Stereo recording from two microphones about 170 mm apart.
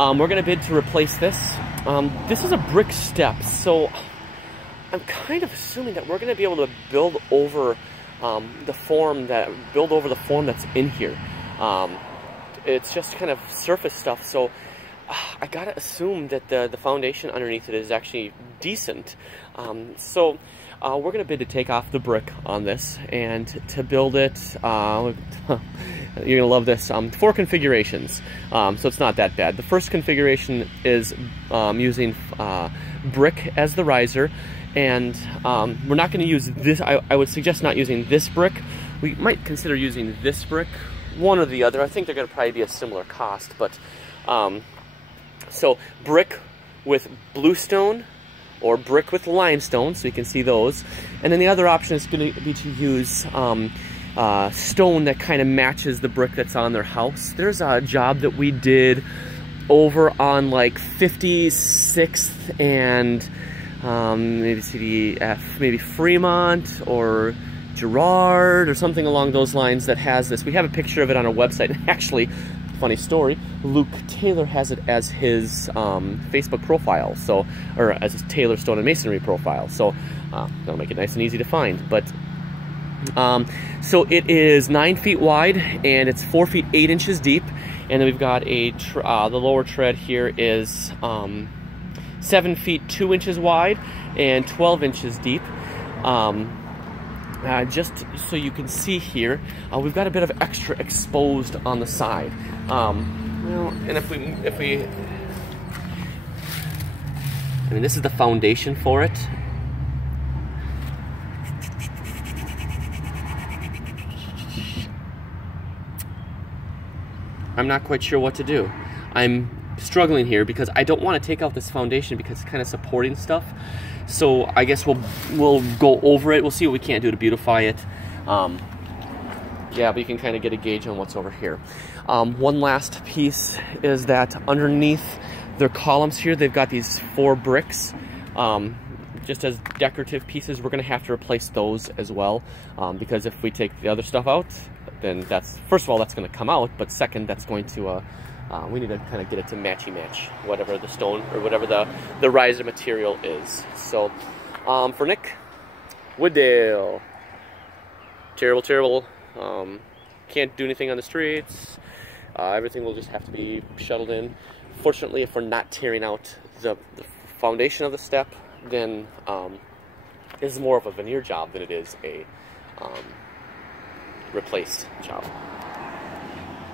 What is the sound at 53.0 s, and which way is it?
Speech, 40° right (ahead or behind).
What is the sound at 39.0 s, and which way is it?
Speech, 20° right (ahead or behind).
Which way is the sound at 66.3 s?
10° right (ahead or behind).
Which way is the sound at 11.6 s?
10° right (ahead or behind).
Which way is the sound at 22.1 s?
10° right (ahead or behind).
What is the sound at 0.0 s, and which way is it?
Speech, 5° right (ahead or behind).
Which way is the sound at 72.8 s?
25° right (ahead or behind).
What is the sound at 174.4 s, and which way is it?
Speech, 5° right (ahead or behind).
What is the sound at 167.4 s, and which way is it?
Speech, 15° right (ahead or behind).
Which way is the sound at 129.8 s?
5° right (ahead or behind).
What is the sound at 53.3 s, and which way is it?
Speech, 15° right (ahead or behind).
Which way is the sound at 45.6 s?
15° right (ahead or behind).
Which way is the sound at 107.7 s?
5° right (ahead or behind).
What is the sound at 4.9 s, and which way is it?
Speech, 10° right (ahead or behind).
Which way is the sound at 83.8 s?
15° right (ahead or behind).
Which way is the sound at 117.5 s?
Centre (ahead or behind).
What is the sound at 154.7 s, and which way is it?
Speech, 15° right (ahead or behind).